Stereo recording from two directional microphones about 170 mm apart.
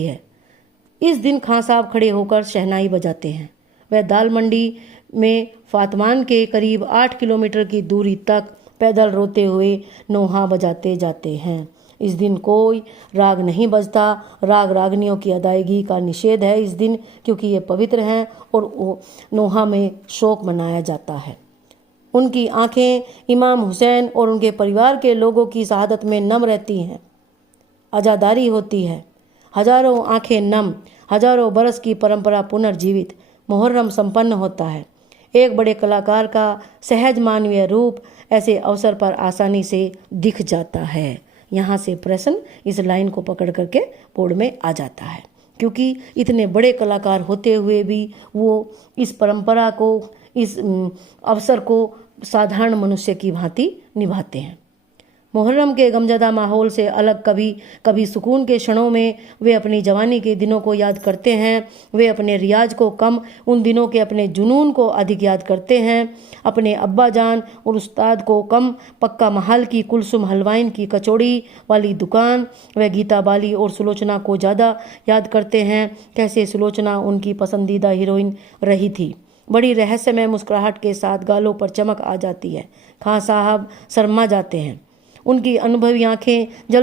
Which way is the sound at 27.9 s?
35° right (ahead or behind).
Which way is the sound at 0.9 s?
40° right (ahead or behind).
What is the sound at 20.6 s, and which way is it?
Speech, 35° right (ahead or behind).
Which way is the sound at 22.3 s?
35° right (ahead or behind).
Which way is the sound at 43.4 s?
45° right (ahead or behind).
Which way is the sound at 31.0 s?
40° right (ahead or behind).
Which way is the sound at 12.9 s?
40° right (ahead or behind).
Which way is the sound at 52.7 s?
35° right (ahead or behind).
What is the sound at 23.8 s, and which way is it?
Speech, 35° right (ahead or behind).